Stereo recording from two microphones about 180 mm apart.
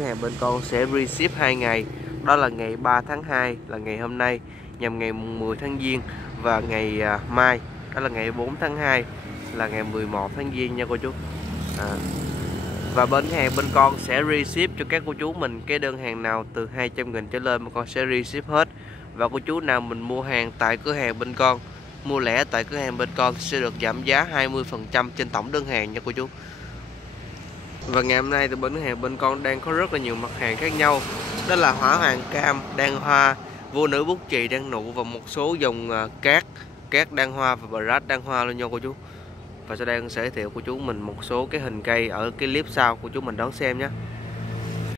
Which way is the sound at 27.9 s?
25° left (ahead or behind).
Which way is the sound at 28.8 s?
5° left (ahead or behind).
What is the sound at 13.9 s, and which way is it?
Speech, 5° right (ahead or behind).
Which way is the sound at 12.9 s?
15° left (ahead or behind).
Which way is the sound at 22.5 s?
5° right (ahead or behind).